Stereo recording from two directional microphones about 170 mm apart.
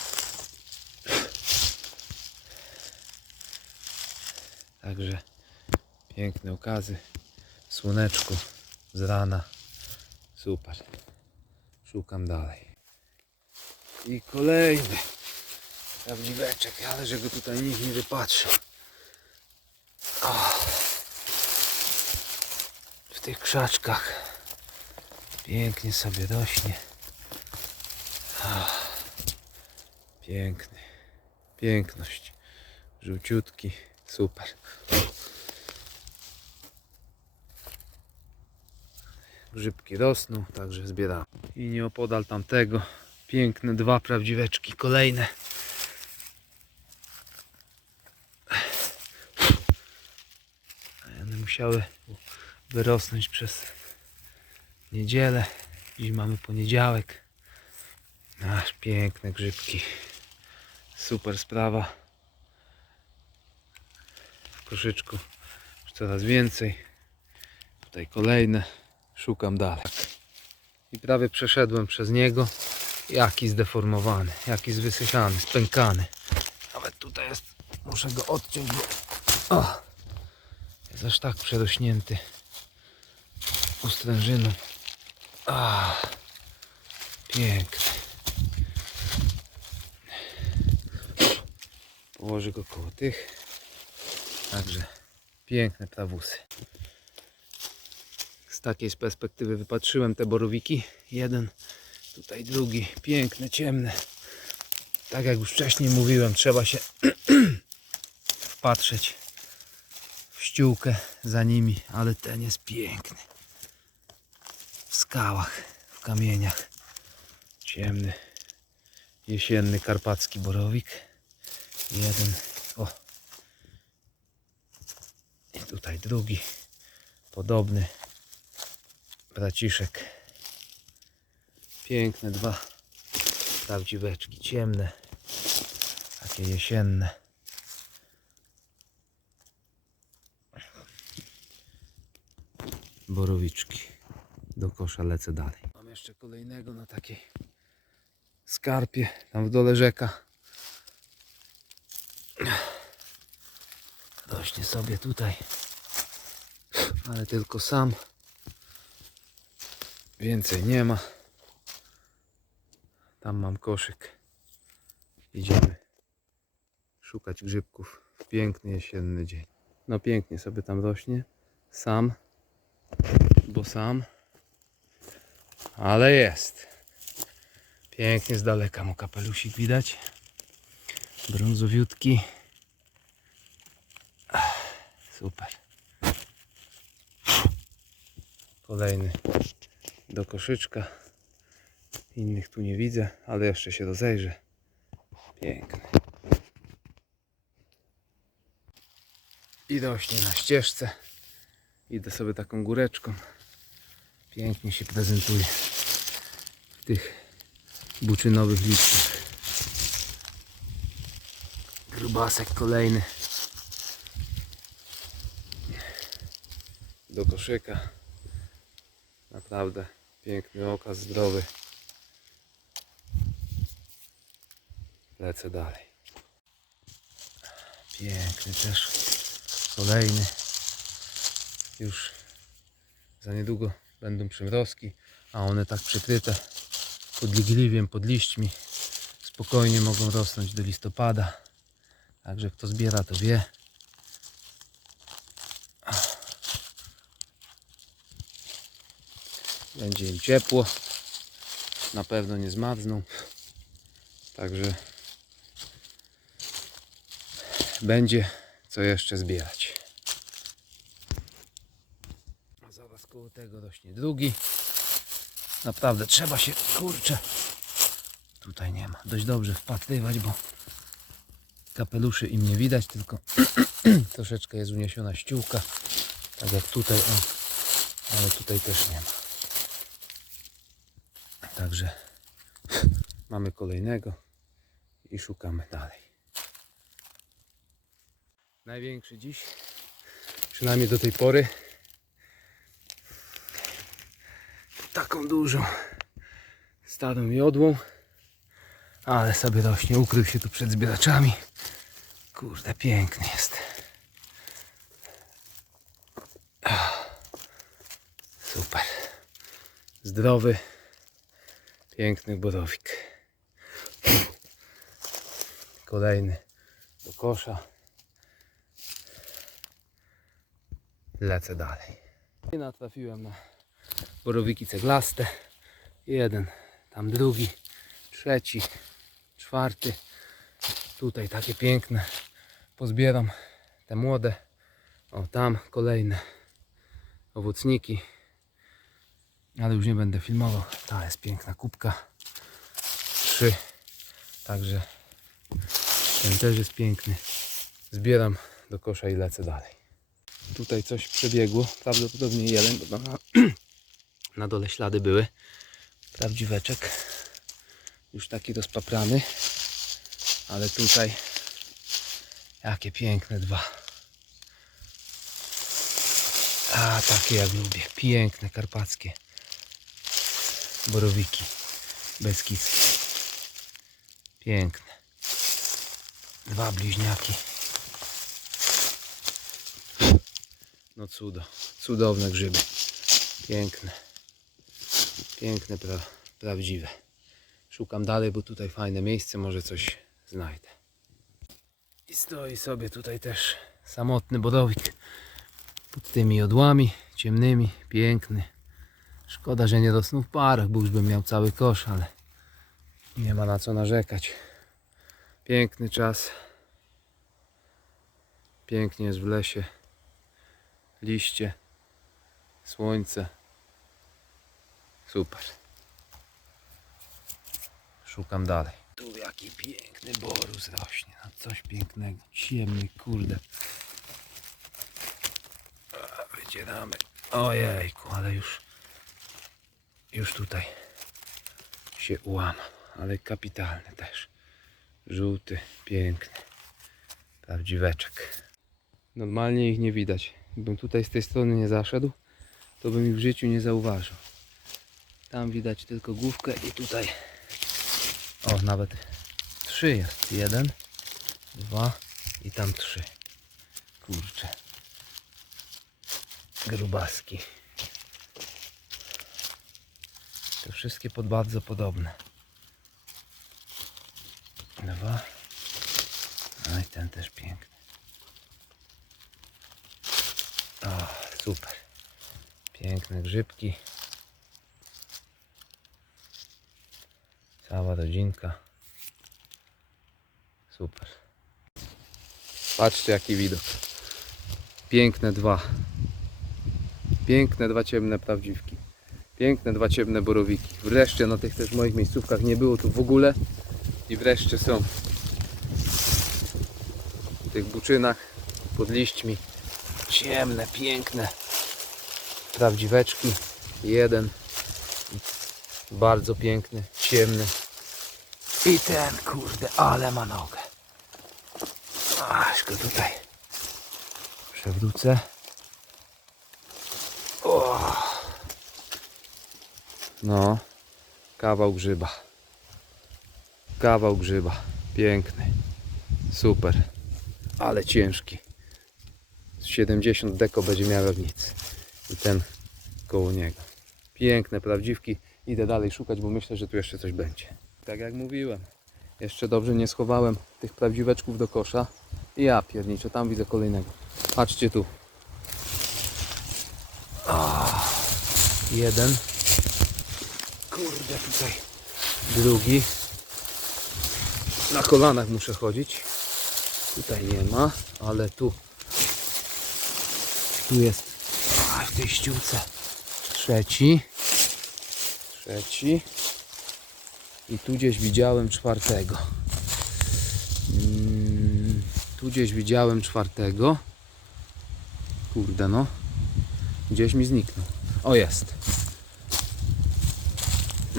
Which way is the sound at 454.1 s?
5° left (ahead or behind).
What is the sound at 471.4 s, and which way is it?
Speech, 10° right (ahead or behind).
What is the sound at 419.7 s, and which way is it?
Speech, 10° left (ahead or behind).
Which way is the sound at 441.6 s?
5° left (ahead or behind).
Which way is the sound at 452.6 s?
5° right (ahead or behind).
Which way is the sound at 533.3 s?
10° right (ahead or behind).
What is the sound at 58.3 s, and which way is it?
Speech, 10° right (ahead or behind).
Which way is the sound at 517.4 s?
5° right (ahead or behind).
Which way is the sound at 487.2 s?
Centre (ahead or behind).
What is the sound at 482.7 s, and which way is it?
Speech, 5° right (ahead or behind).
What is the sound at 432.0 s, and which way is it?
Speech, 15° right (ahead or behind).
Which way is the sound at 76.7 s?
5° left (ahead or behind).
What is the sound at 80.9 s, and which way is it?
Speech, 10° right (ahead or behind).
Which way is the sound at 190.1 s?
10° right (ahead or behind).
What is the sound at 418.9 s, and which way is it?
Drip, 15° right (ahead or behind).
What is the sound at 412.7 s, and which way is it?
Speech, 10° right (ahead or behind).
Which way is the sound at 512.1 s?
5° right (ahead or behind).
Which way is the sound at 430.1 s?
15° right (ahead or behind).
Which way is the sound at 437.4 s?
Centre (ahead or behind).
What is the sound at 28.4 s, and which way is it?
Wheeze, centre (ahead or behind).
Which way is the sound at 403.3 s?
20° right (ahead or behind).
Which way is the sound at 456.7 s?
10° right (ahead or behind).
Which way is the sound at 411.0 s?
10° right (ahead or behind).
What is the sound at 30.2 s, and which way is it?
Speech, centre (ahead or behind).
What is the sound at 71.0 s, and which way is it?
Speech, 5° right (ahead or behind).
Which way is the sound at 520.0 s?
20° right (ahead or behind).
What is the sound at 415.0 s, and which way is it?
Speech, 15° right (ahead or behind).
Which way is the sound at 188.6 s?
10° right (ahead or behind).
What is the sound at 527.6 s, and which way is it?
Speech, 10° right (ahead or behind).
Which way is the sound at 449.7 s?
Centre (ahead or behind).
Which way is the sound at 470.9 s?
10° left (ahead or behind).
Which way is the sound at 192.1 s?
15° right (ahead or behind).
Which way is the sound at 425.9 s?
10° right (ahead or behind).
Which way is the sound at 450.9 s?
40° right (ahead or behind).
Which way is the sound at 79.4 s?
25° left (ahead or behind).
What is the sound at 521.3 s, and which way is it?
Speech, centre (ahead or behind).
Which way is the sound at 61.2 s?
5° right (ahead or behind).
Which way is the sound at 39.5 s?
15° left (ahead or behind).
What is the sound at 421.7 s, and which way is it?
Speech, 30° left (ahead or behind).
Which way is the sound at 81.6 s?
Centre (ahead or behind).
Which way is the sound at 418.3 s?
Centre (ahead or behind).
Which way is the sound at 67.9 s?
5° right (ahead or behind).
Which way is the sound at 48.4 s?
Centre (ahead or behind).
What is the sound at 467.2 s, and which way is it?
Speech, 5° right (ahead or behind).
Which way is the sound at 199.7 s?
15° right (ahead or behind).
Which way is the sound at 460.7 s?
5° right (ahead or behind).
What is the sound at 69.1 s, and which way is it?
Speech, 10° left (ahead or behind).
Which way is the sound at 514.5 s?
10° right (ahead or behind).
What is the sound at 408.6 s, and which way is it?
Speech, 5° right (ahead or behind).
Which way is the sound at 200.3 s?
Centre (ahead or behind).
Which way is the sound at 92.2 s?
10° right (ahead or behind).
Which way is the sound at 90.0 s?
5° right (ahead or behind).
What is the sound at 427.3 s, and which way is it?
Speech, 10° right (ahead or behind).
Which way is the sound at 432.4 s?
5° right (ahead or behind).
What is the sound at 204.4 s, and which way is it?
Speech, 15° right (ahead or behind).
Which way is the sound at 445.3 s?
5° left (ahead or behind).